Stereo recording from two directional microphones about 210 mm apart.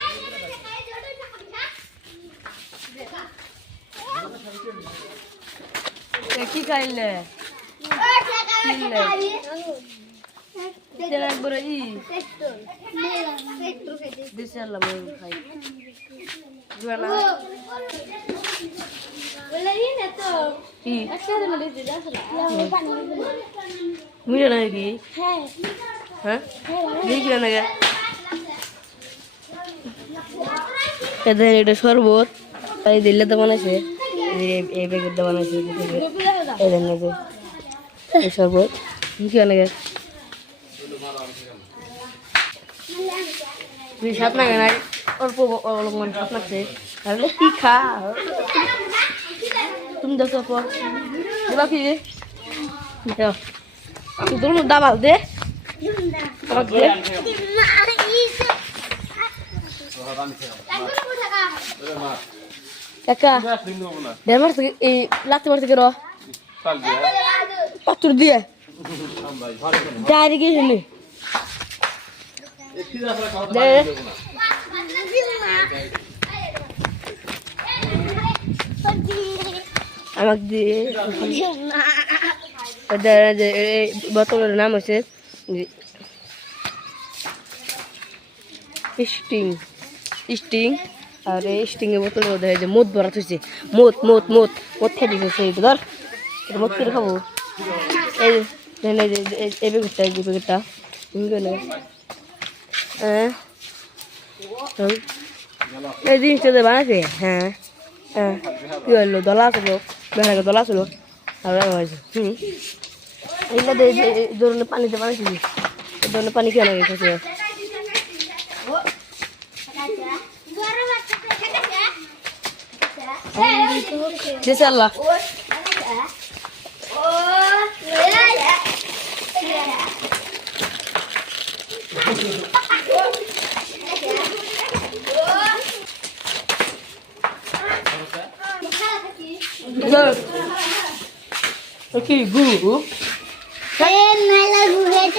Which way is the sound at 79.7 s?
5° left (ahead or behind).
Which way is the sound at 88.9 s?
5° left (ahead or behind).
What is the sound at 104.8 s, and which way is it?
Speech, 10° left (ahead or behind).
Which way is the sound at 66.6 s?
10° right (ahead or behind).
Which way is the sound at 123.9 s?
5° left (ahead or behind).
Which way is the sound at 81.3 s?
30° left (ahead or behind).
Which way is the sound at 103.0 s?
Centre (ahead or behind).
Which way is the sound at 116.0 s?
10° left (ahead or behind).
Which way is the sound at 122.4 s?
35° left (ahead or behind).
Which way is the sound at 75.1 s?
45° left (ahead or behind).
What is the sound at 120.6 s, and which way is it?
Children playing, 50° left (ahead or behind).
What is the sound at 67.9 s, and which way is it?
Speech, 20° left (ahead or behind).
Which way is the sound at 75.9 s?
15° left (ahead or behind).